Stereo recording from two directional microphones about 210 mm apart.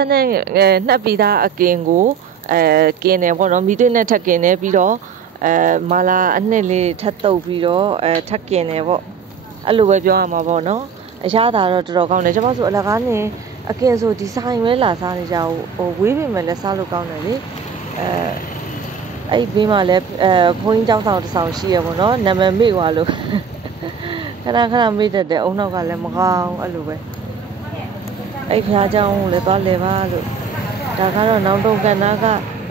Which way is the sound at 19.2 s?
20° right (ahead or behind).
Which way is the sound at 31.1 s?
25° right (ahead or behind).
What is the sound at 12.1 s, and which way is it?
A woman's voice, 40° right (ahead or behind).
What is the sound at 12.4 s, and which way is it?
Speech, 20° right (ahead or behind).